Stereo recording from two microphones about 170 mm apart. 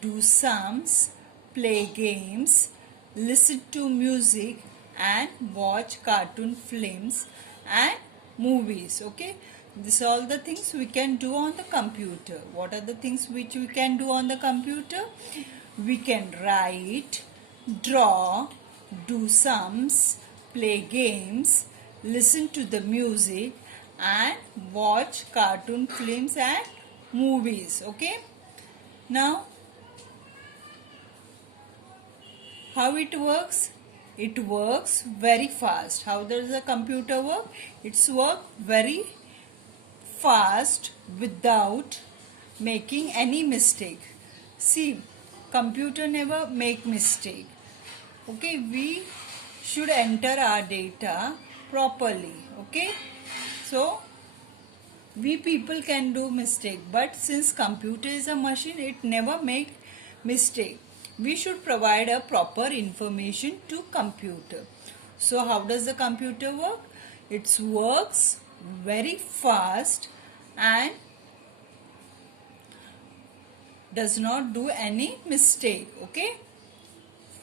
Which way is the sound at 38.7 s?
45° right (ahead or behind).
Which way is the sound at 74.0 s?
50° right (ahead or behind).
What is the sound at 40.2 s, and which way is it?
A woman's voice, 50° right (ahead or behind).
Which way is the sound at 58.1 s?
50° right (ahead or behind).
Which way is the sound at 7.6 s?
50° right (ahead or behind).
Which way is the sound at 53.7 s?
55° right (ahead or behind).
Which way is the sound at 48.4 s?
50° right (ahead or behind).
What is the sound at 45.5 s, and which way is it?
A woman's voice, 50° right (ahead or behind).